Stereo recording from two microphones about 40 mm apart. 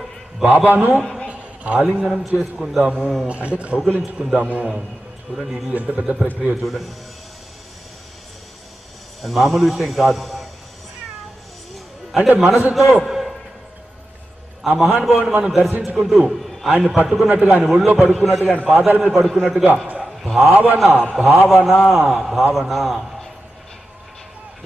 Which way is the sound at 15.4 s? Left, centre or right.
Centre.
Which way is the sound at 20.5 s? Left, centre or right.
Right.